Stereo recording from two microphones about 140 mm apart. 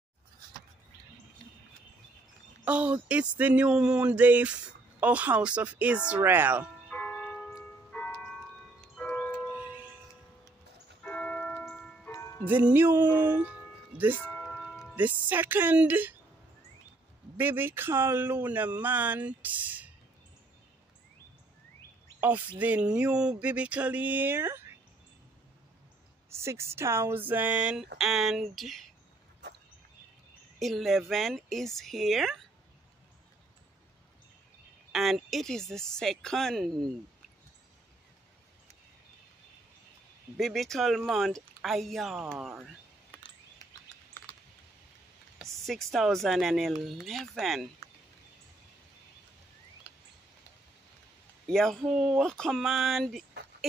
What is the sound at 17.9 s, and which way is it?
Speech, 20° right (ahead or behind).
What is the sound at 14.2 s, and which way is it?
Music, 10° left (ahead or behind).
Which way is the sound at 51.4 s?
Centre (ahead or behind).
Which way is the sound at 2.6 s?
10° right (ahead or behind).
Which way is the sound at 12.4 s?
10° right (ahead or behind).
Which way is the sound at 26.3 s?
20° right (ahead or behind).